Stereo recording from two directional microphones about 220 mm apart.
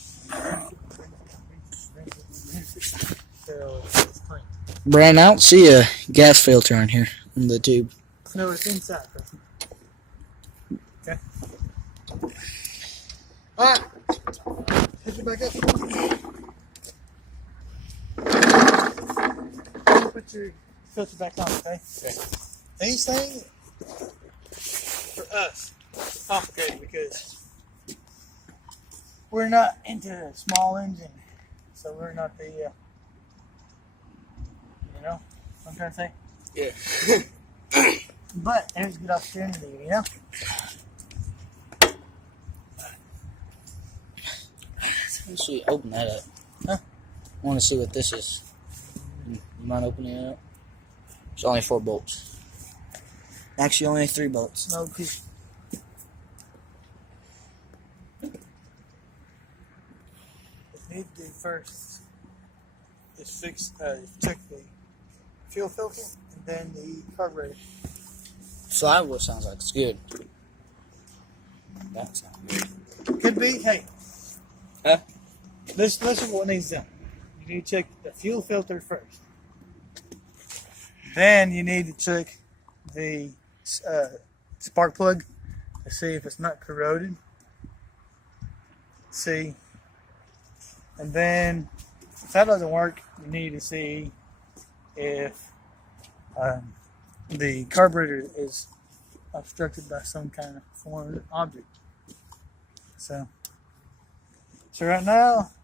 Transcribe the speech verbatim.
Brian, I don't see a gas filter on here in the tube. No, it's inside. Okay. All right. Hit you back up. Put your filter back on, okay? Okay. These things, for us, it's complicated because we're not into a small engine, so we're not the, uh, you know what I'm trying to say? Yeah. But there's a good opportunity, you know? Actually, open that up. Huh? I want to see what this is. You mind opening it up? It's only four bolts. Actually, only three bolts. No, because what you need to do first is fix, uh, check the fuel filter and then the carburetor. Flywheel sounds like it's good. That's not good. Could be. Hey. Huh? Listen, listen to what needs done. You need to check the fuel filter first. Then you need to check the uh, spark plug to see if it's not corroded. See. And then if that doesn't work, you need to see if um, the carburetor is obstructed by some kind of foreign object. So, so right now,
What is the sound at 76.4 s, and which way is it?
Speech, 35° right (ahead or behind).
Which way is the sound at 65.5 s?
15° right (ahead or behind).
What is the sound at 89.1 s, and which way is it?
Speech, centre (ahead or behind).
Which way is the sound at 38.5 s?
10° right (ahead or behind).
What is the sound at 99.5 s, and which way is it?
Speech, 5° right (ahead or behind).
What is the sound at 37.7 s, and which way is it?
Throat clearing, 40° right (ahead or behind).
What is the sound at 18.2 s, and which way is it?
Sewing machine, centre (ahead or behind).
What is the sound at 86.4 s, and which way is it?
Speech, 5° right (ahead or behind).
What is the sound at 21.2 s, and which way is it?
Speech, 20° right (ahead or behind).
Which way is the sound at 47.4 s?
15° right (ahead or behind).